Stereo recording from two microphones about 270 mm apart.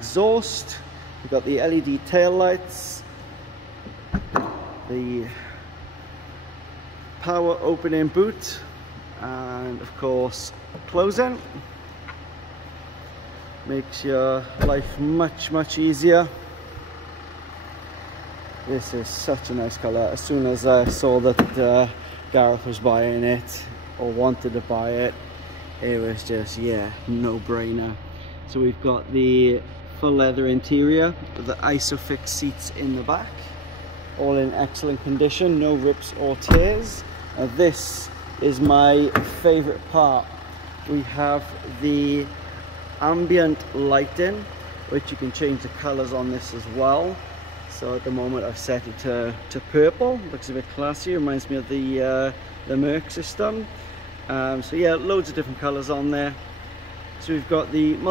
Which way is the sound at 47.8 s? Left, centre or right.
Centre.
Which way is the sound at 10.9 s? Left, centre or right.
Centre.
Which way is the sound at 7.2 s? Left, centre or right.
Centre.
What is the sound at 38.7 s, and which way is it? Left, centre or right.
Drawer open or close, centre.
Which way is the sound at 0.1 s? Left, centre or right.
Centre.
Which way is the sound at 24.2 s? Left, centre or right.
Centre.